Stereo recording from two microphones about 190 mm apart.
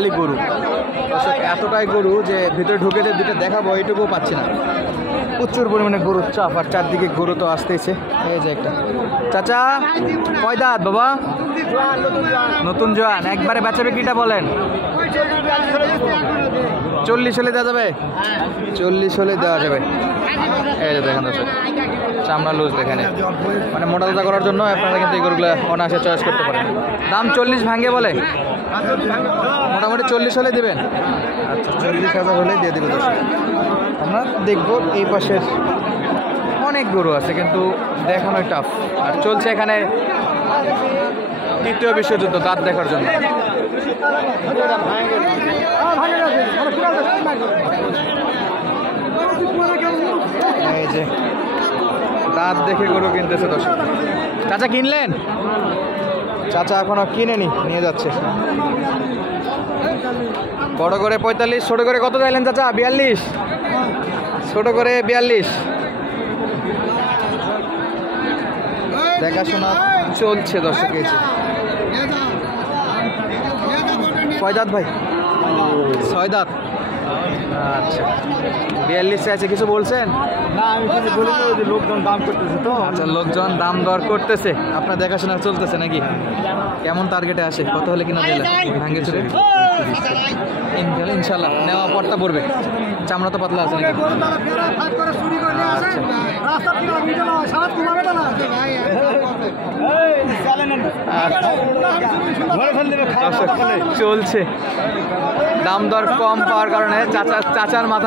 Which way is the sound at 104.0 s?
5° right (ahead or behind).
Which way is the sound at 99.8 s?
35° left (ahead or behind).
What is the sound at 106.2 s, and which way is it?
Speech, 5° right (ahead or behind).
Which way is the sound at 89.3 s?
45° right (ahead or behind).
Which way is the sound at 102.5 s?
45° left (ahead or behind).